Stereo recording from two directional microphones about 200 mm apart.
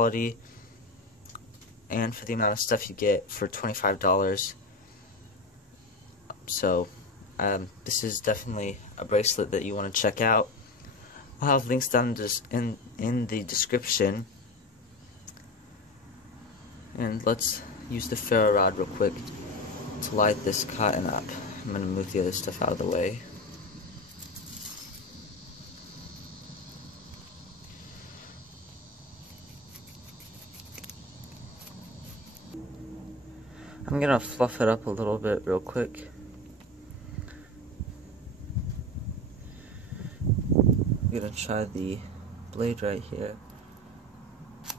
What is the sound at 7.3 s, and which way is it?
Speech, 45° left (ahead or behind).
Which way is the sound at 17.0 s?
45° left (ahead or behind).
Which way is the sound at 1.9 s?
45° left (ahead or behind).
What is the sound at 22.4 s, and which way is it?
Speech, 35° left (ahead or behind).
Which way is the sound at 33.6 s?
5° right (ahead or behind).